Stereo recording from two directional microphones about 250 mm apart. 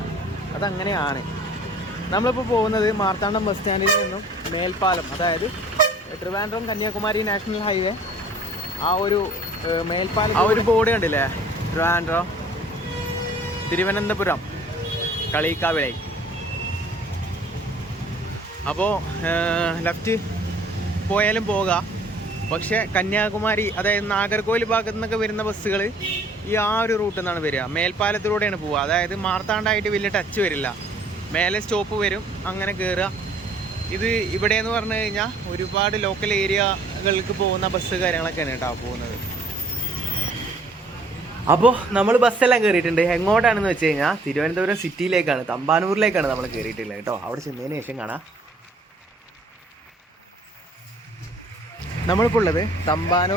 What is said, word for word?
അതങ്ങനെയാണ്. നമ്മളിപ്പോൾ പോകുന്നത് മാർത്താണ്ഡം ബസ് സ്റ്റാൻഡിൽ നിന്നും മേൽപ്പാലം, അതായത് ട്രിവാൻഡ്രം കന്യാകുമാരി നാഷണൽ ഹൈവേ ആ ഒരു മേൽപ്പാലം, ആ ഒരു ബോർഡ് കണ്ടില്ലേ, ട്രിവാൻഡ്രം തിരുവനന്തപുരം കളിക്കാവിളൈ. അപ്പോൾ ലെഫ്റ്റ് പോയാലും പോകാം. പക്ഷേ കന്യാകുമാരി, അതായത് നാഗർകോവിൽ ഭാഗത്തു നിന്നൊക്കെ വരുന്ന ബസ്സുകൾ ഈ ആ ഒരു റൂട്ടിൽ നിന്നാണ് വരിക. മേൽപ്പാലത്തിലൂടെയാണ് പോവുക. അതായത് മാർത്താണ്ടായിട്ട് വലിയ ടച്ച് വരില്ല. മേലെ സ്റ്റോപ്പ് വരും, അങ്ങനെ കയറുക. ഇത് ഇവിടെ എന്ന് പറഞ്ഞു കഴിഞ്ഞാൽ ഒരുപാട് ലോക്കൽ ഏരിയകൾക്ക് പോകുന്ന ബസ് കാര്യങ്ങളൊക്കെയാണ് കേട്ടോ പോകുന്നത്. അപ്പോൾ നമ്മൾ ബസ്സെല്ലാം കയറിയിട്ടുണ്ട്. എങ്ങോട്ടാണെന്ന് വെച്ച് കഴിഞ്ഞാൽ തിരുവനന്തപുരം സിറ്റിയിലേക്കാണ്, തമ്പാനൂരിലേക്കാണ് നമ്മൾ കയറിയിട്ടുള്ളത് കേട്ടോ. അവിടെ ചെന്നതിന് ശേഷം കാണാം. നമ്മളിപ്പോൾ ഉള്ളത് തമ്പാനൂർ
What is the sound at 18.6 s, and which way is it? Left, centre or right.
Speech, centre.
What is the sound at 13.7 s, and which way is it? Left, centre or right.
Speech, centre.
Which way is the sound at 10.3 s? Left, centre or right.
Centre.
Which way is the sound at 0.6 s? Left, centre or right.
Centre.